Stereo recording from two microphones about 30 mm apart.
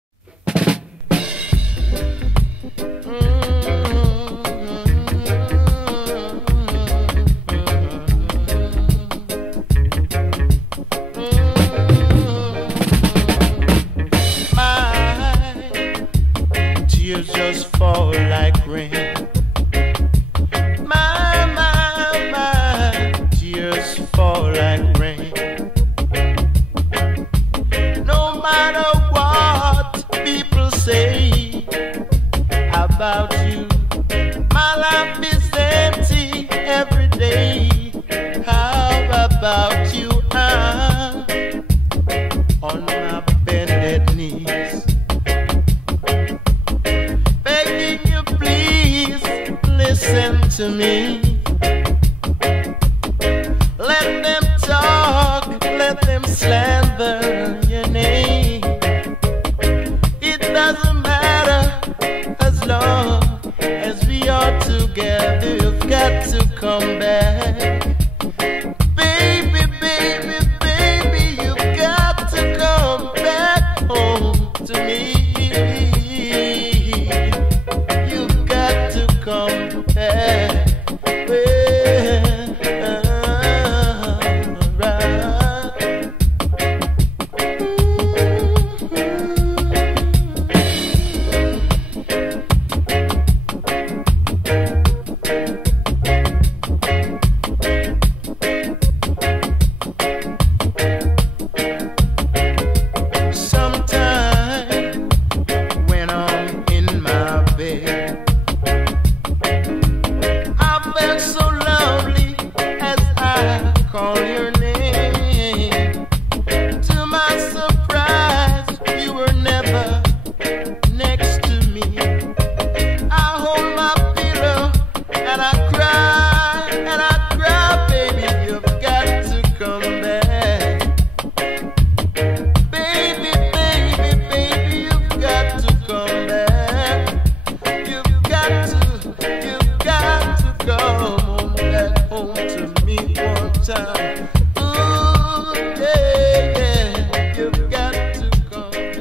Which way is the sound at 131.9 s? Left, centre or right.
Right.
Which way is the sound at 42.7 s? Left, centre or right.
Right.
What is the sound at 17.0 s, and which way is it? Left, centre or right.
Music, right.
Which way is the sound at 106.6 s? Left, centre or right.
Right.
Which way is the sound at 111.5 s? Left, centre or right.
Right.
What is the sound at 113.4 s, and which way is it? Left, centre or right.
Music, right.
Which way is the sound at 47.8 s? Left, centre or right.
Right.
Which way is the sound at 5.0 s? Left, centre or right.
Right.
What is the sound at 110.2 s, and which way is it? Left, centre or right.
Music, right.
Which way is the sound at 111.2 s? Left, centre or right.
Right.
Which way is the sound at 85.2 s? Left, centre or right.
Right.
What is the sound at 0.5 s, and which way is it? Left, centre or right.
Drum kit, right.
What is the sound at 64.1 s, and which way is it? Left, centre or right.
Music, right.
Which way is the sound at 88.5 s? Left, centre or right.
Right.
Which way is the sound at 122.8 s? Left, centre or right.
Right.